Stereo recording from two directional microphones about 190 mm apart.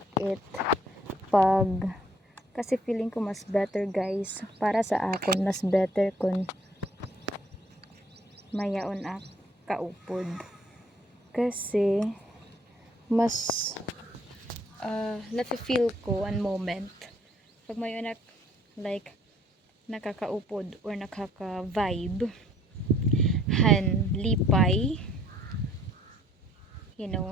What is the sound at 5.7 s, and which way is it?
Speech, 5° left (ahead or behind).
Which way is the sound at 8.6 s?
5° left (ahead or behind).